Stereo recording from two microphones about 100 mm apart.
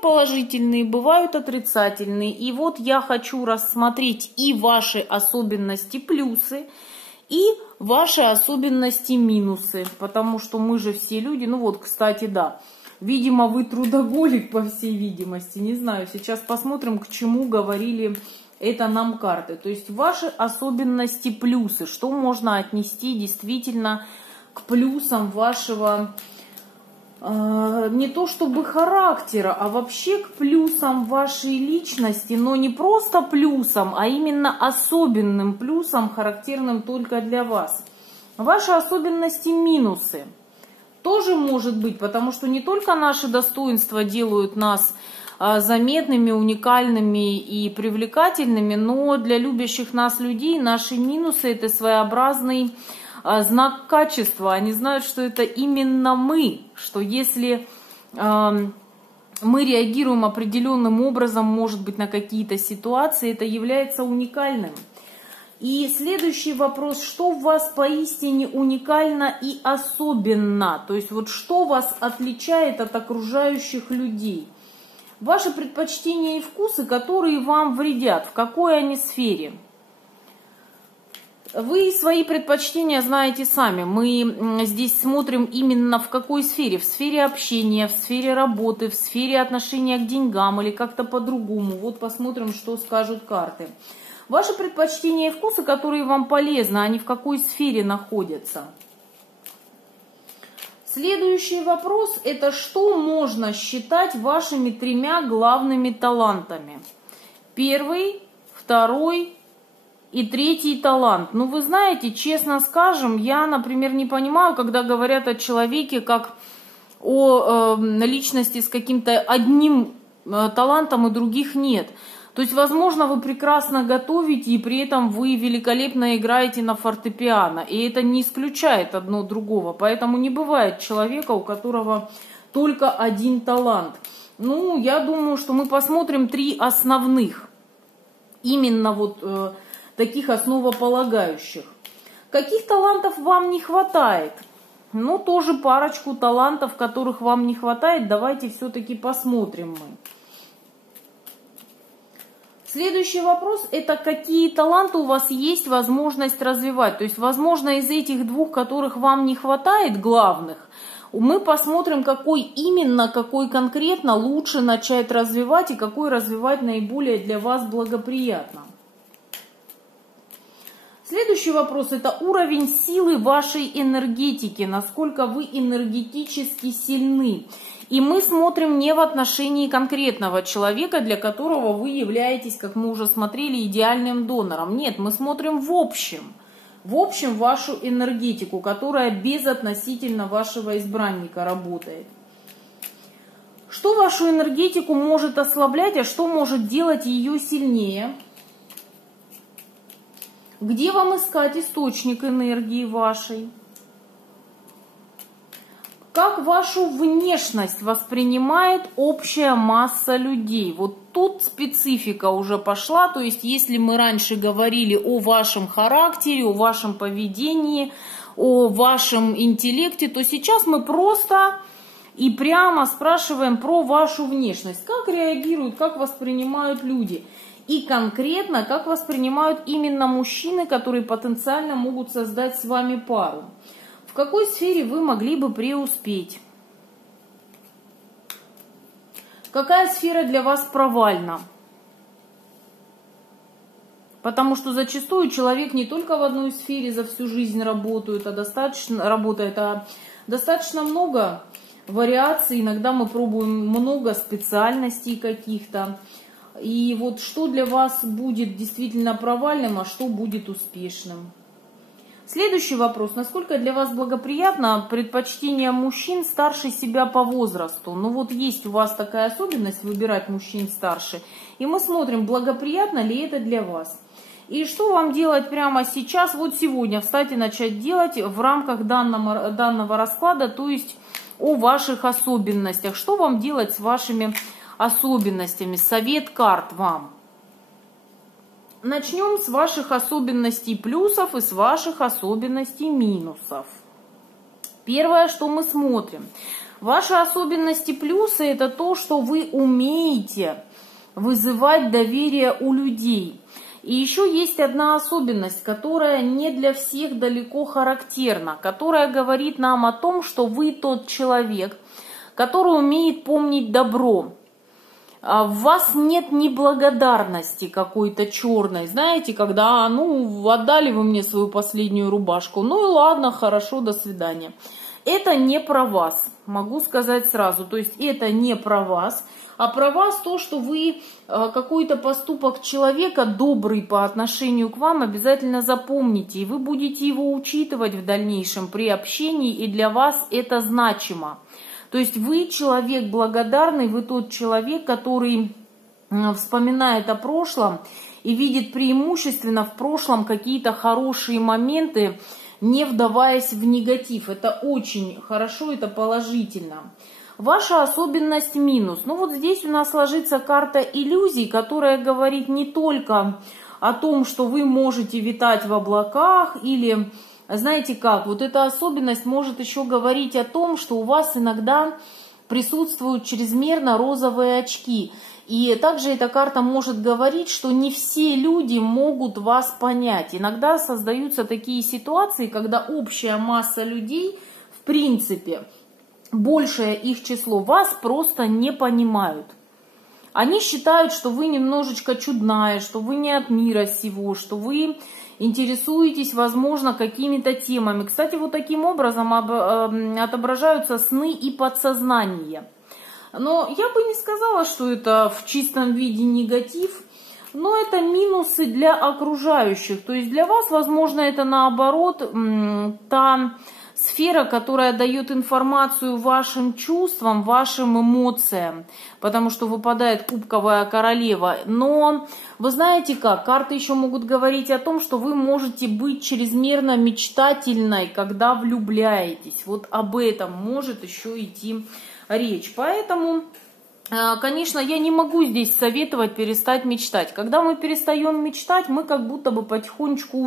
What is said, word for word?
положительные, бывают отрицательные. И вот я хочу рассмотреть и ваши особенности плюсы, и ваши особенности минусы. Потому что мы же все люди. Ну вот, кстати, да. Видимо, вы трудоголик, по всей видимости. Не знаю, сейчас посмотрим, к чему говорили это нам карты. То есть ваши особенности плюсы. Что можно отнести действительно к плюсам вашего, э, не то чтобы характера, а вообще к плюсам вашей личности. Но не просто плюсам, а именно особенным плюсам, характерным только для вас. Ваши особенности минусы. Тоже может быть, потому что не только наши достоинства делают нас заметными, уникальными и привлекательными, но для любящих нас людей наши минусы – это своеобразный знак качества. Они знают, что это именно мы, что если мы реагируем определенным образом, может быть, на какие-то ситуации, это является уникальным. И следующий вопрос, что в вас поистине уникально и особенно? То есть вот что вас отличает от окружающих людей? Ваши предпочтения и вкусы, которые вам вредят, в какой они сфере? Вы свои предпочтения знаете сами. Мы здесь смотрим именно в какой сфере. В сфере общения, в сфере работы, в сфере отношения к деньгам или как-то по-другому. Вот посмотрим, что скажут карты. Ваши предпочтения и вкусы, которые вам полезны, они в какой сфере находятся? Следующий вопрос – это что можно считать вашими тремя главными талантами? Первый, второй и третий талант. Ну, вы знаете, честно скажем, я, например, не понимаю, когда говорят о человеке как о э, личности с каким-то одним э, талантом и других нет. То есть, возможно, вы прекрасно готовите, и при этом вы великолепно играете на фортепиано. И это не исключает одно другого. Поэтому не бывает человека, у которого только один талант. Ну, я думаю, что мы посмотрим три основных. Именно вот э, таких основополагающих. Каких талантов вам не хватает? Ну, тоже парочку талантов, которых вам не хватает. Давайте все-таки посмотрим мы. Следующий вопрос – это какие таланты у вас есть возможность развивать. То есть, возможно, из этих двух, которых вам не хватает, главных, мы посмотрим, какой именно, какой конкретно лучше начать развивать и какой развивать наиболее для вас благоприятно. Следующий вопрос – это уровень силы вашей энергетики, насколько вы энергетически сильны. И мы смотрим не в отношении конкретного человека, для которого вы являетесь, как мы уже смотрели, идеальным донором. Нет, мы смотрим в общем. В общем вашу энергетику, которая безотносительно вашего избранника работает. Что вашу энергетику может ослаблять, а что может делать ее сильнее? Где вам искать источник энергии вашей? Как вашу внешность воспринимает общая масса людей? Вот тут специфика уже пошла. То есть, если мы раньше говорили о вашем характере, о вашем поведении, о вашем интеллекте, то сейчас мы просто и прямо спрашиваем про вашу внешность. Как реагируют, как воспринимают люди? И конкретно, как воспринимают именно мужчины, которые потенциально могут создать с вами пару. В какой сфере вы могли бы преуспеть? Какая сфера для вас провальна? Потому что зачастую человек не только в одной сфере за всю жизнь работает, а достаточно, работает, а достаточно много вариаций. Иногда мы пробуем много специальностей каких-то. И вот что для вас будет действительно провальным, а что будет успешным? Следующий вопрос. Насколько для вас благоприятно предпочтение мужчин старше себя по возрасту? Ну вот есть у вас такая особенность выбирать мужчин старше. И мы смотрим, благоприятно ли это для вас. И что вам делать прямо сейчас, вот сегодня, встать и начать делать в рамках данного, данного расклада, то есть о ваших особенностях. Что вам делать с вашими особенностями? Совет карт вам. Начнем с ваших особенностей плюсов и с ваших особенностей минусов. Первое, что мы смотрим. Ваши особенности плюсы – это то, что вы умеете вызывать доверие у людей. И еще есть одна особенность, которая не для всех далеко характерна, которая говорит нам о том, что вы тот человек, который умеет помнить добро. В вас нет неблагодарности какой-то черной, знаете, когда, ну, отдали вы мне свою последнюю рубашку, ну и ладно, хорошо, до свидания. Это не про вас, могу сказать сразу, то есть это не про вас, а про вас то, что вы какой-то поступок человека, добрый по отношению к вам, обязательно запомните, и вы будете его учитывать в дальнейшем при общении, и для вас это значимо. То есть вы человек благодарный, вы тот человек, который вспоминает о прошлом и видит преимущественно в прошлом какие-то хорошие моменты, не вдаваясь в негатив. Это очень хорошо, это положительно. Ваша особенность минус. Ну вот здесь у нас ложится карта иллюзий, которая говорит не только о том, что вы можете витать в облаках или... Знаете как, вот эта особенность может еще говорить о том, что у вас иногда присутствуют чрезмерно розовые очки. И также эта карта может говорить, что не все люди могут вас понять. Иногда создаются такие ситуации, когда общая масса людей, в принципе, большее их число, вас просто не понимают. Они считают, что вы немножечко чудная, что вы не от мира сего, что вы... интересуетесь, возможно, какими-то темами. Кстати, вот таким образом отображаются сны и подсознание. Но я бы не сказала, что это в чистом виде негатив, но это минусы для окружающих. То есть для вас, возможно, это наоборот та сфера, которая дает информацию вашим чувствам, вашим эмоциям, потому что выпадает кубковая королева. Но вы знаете как, карты еще могут говорить о том, что вы можете быть чрезмерно мечтательной, когда влюбляетесь. Вот об этом может еще идти речь. Поэтому, конечно, я не могу здесь советовать перестать мечтать. Когда мы перестаем мечтать, мы как будто бы потихонечку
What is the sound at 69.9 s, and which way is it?
A woman's voice, 35° right (ahead or behind).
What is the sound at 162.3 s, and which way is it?
Speech, 50° right (ahead or behind).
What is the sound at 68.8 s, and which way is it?
Speech, 20° right (ahead or behind).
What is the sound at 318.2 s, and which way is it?
Speech, 50° right (ahead or behind).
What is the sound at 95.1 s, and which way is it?
A woman's voice, 25° right (ahead or behind).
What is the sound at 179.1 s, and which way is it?
A woman's voice, 15° left (ahead or behind).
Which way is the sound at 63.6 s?
15° right (ahead or behind).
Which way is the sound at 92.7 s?
45° right (ahead or behind).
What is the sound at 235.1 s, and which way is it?
A woman's voice, 15° right (ahead or behind).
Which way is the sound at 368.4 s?
50° right (ahead or behind).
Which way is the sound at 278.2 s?
10° right (ahead or behind).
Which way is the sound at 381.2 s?
5° right (ahead or behind).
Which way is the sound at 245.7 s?
50° right (ahead or behind).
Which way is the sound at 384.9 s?
35° right (ahead or behind).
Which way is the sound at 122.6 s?
15° right (ahead or behind).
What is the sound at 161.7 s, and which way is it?
A woman's voice, 40° right (ahead or behind).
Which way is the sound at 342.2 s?
20° right (ahead or behind).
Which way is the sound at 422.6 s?
40° right (ahead or behind).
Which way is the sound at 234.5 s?
45° right (ahead or behind).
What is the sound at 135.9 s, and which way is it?
Speech, centre (ahead or behind).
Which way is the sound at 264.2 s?
20° right (ahead or behind).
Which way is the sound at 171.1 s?
40° right (ahead or behind).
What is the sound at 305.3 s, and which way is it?
A woman's voice, 50° right (ahead or behind).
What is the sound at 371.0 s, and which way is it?
A woman's voice, 40° right (ahead or behind).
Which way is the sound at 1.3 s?
60° left (ahead or behind).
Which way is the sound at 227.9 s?
35° right (ahead or behind).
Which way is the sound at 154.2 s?
15° right (ahead or behind).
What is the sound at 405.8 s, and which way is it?
Speech, 40° right (ahead or behind).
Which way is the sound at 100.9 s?
40° right (ahead or behind).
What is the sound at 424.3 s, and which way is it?
Speech, 25° right (ahead or behind).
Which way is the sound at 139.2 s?
35° right (ahead or behind).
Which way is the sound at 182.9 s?
15° left (ahead or behind).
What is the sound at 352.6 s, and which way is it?
Speech, 40° right (ahead or behind).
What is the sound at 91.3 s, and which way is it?
Speech, 45° right (ahead or behind).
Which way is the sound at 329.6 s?
90° right.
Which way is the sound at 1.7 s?
35° left (ahead or behind).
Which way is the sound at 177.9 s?
15° right (ahead or behind).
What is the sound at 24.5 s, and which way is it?
Speech, 40° right (ahead or behind).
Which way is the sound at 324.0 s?
45° right (ahead or behind).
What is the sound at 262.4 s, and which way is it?
Speech, 30° right (ahead or behind).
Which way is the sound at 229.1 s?
15° right (ahead or behind).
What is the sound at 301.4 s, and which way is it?
A woman's voice, 25° right (ahead or behind).